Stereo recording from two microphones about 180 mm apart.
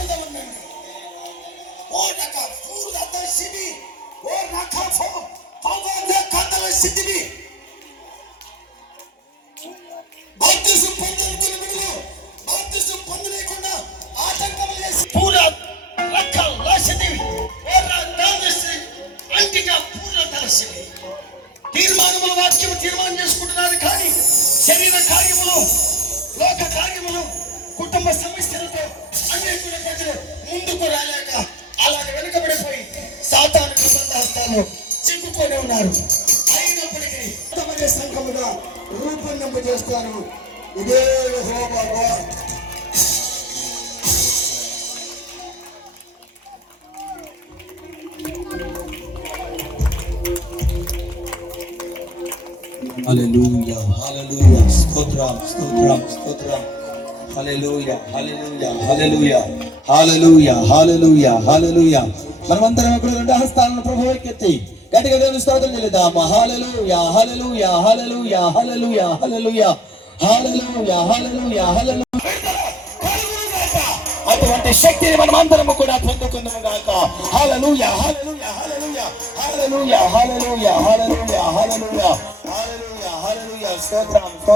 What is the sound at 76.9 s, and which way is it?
Speech, centre (ahead or behind).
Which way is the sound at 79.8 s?
10° right (ahead or behind).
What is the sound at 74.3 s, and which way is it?
Music, 10° left (ahead or behind).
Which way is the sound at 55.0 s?
50° left (ahead or behind).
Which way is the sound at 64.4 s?
40° left (ahead or behind).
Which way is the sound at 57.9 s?
45° left (ahead or behind).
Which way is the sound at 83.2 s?
15° right (ahead or behind).